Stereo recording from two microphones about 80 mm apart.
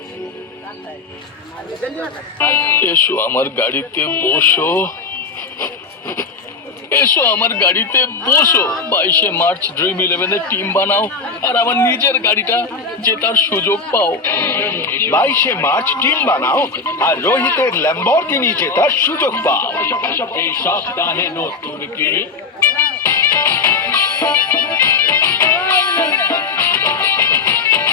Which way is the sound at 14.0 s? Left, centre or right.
Left.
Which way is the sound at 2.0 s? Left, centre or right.
Left.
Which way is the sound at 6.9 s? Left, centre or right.
Left.